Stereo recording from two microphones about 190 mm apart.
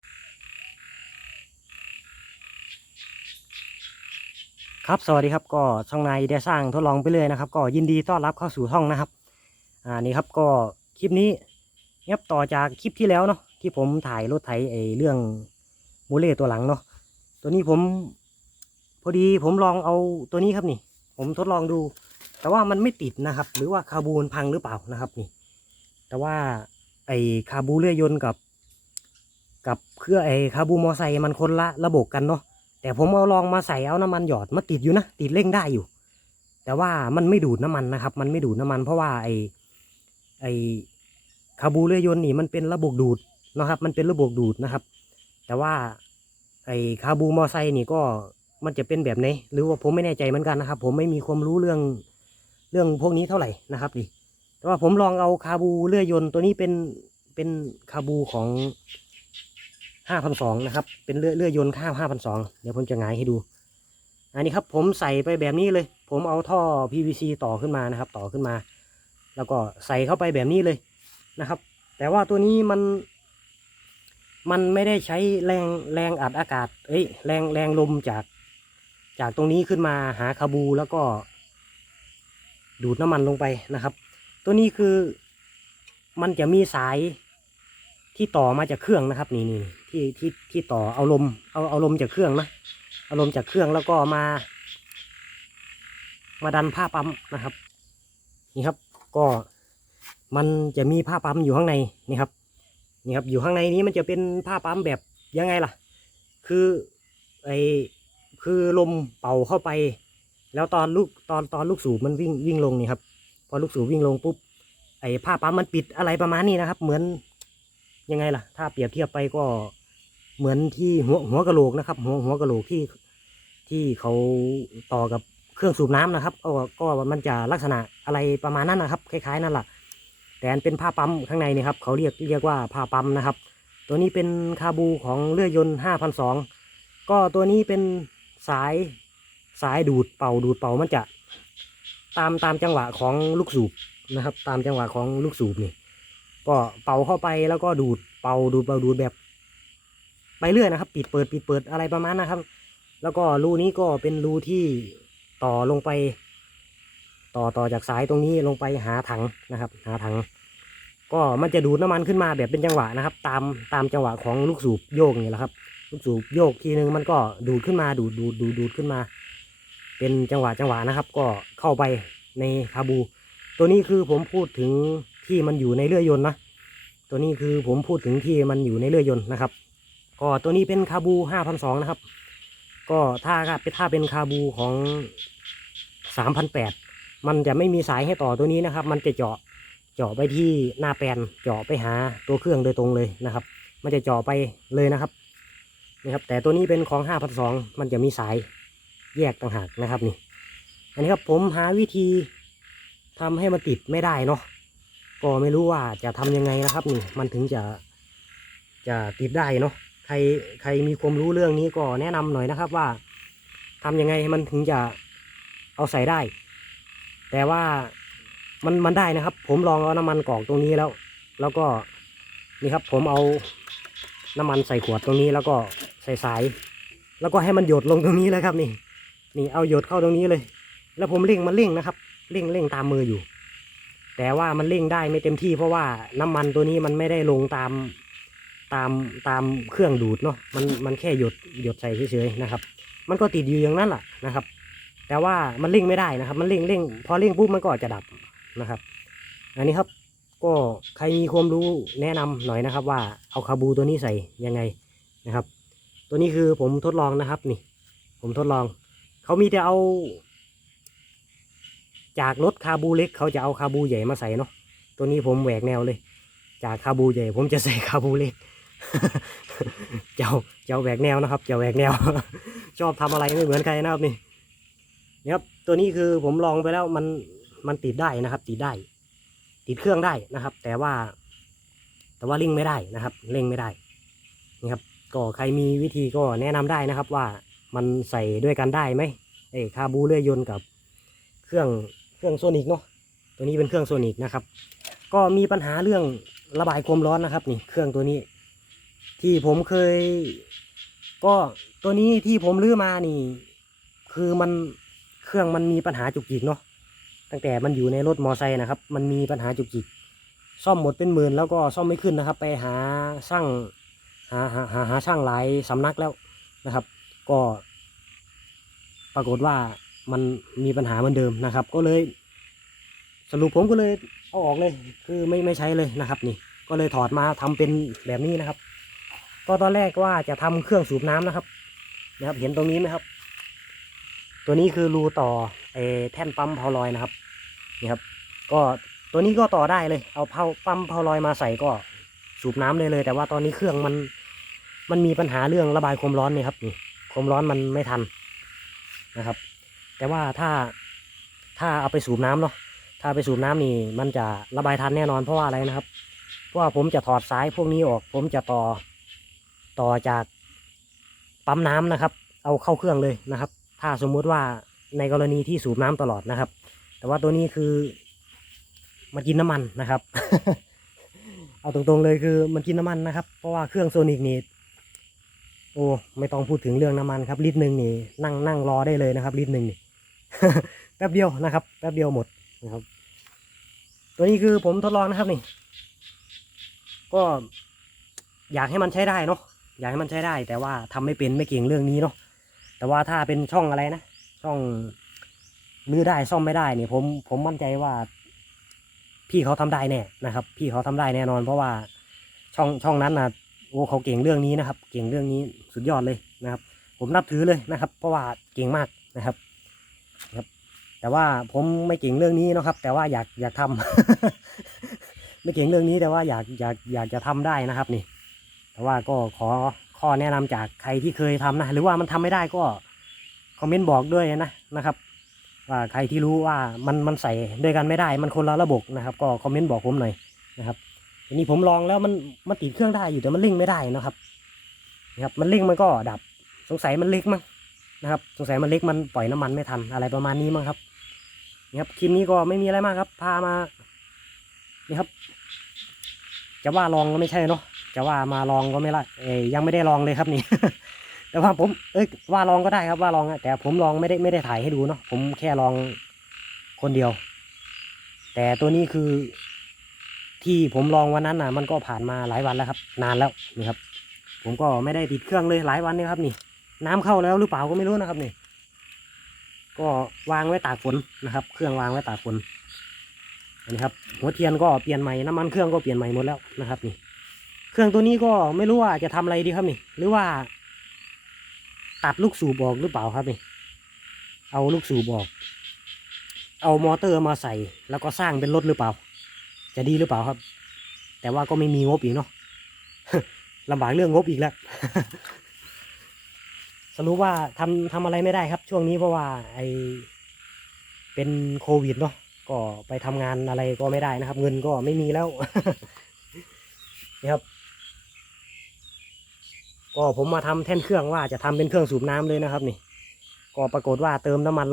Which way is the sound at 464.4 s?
10° left (ahead or behind).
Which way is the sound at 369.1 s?
5° left (ahead or behind).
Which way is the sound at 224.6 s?
5° left (ahead or behind).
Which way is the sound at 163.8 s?
10° left (ahead or behind).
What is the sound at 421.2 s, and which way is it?
Speech, 10° left (ahead or behind).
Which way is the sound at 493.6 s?
Centre (ahead or behind).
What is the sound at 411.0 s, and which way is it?
Speech, 15° left (ahead or behind).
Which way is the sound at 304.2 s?
15° left (ahead or behind).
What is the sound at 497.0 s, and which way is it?
Speech, centre (ahead or behind).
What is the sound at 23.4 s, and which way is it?
Speech, 20° right (ahead or behind).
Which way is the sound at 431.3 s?
35° left (ahead or behind).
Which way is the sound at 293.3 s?
Centre (ahead or behind).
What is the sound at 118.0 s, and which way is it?
Speech, 5° right (ahead or behind).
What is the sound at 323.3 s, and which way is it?
Speech, 25° left (ahead or behind).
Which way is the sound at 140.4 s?
10° left (ahead or behind).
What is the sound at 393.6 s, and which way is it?
Speech, 5° right (ahead or behind).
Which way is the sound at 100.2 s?
25° left (ahead or behind).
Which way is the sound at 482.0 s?
Centre (ahead or behind).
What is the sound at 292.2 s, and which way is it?
Speech, 25° left (ahead or behind).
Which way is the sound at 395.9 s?
20° left (ahead or behind).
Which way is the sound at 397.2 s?
30° left (ahead or behind).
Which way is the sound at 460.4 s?
Centre (ahead or behind).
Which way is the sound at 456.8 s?
Centre (ahead or behind).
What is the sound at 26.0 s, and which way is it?
Speech, 5° right (ahead or behind).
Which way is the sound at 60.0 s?
5° right (ahead or behind).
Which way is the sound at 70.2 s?
5° left (ahead or behind).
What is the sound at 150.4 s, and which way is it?
Speech, 15° left (ahead or behind).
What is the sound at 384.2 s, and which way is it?
Speech, 10° left (ahead or behind).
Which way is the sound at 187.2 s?
10° left (ahead or behind).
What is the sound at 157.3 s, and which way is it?
Speech, 10° left (ahead or behind).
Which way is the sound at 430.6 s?
25° left (ahead or behind).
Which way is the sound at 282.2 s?
5° left (ahead or behind).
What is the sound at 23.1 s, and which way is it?
Speech, 20° right (ahead or behind).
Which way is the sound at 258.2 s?
5° left (ahead or behind).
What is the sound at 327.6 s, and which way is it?
Speech, 20° left (ahead or behind).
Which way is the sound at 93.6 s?
Centre (ahead or behind).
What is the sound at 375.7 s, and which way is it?
Speech, 10° left (ahead or behind).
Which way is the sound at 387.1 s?
Centre (ahead or behind).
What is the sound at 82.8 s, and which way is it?
Speech, 5° left (ahead or behind).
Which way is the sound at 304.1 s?
20° left (ahead or behind).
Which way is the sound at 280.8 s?
5° left (ahead or behind).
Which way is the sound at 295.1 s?
15° left (ahead or behind).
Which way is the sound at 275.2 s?
5° right (ahead or behind).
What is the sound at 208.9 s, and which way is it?
Speech, 5° left (ahead or behind).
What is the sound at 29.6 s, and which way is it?
Speech, 10° left (ahead or behind).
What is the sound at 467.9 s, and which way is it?
Speech, 5° left (ahead or behind).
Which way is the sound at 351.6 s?
Centre (ahead or behind).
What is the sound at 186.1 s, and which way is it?
Speech, 10° left (ahead or behind).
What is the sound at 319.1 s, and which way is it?
Speech, 25° left (ahead or behind).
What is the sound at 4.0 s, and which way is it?
Frog, 60° right (ahead or behind).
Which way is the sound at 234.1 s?
5° left (ahead or behind).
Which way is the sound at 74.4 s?
10° left (ahead or behind).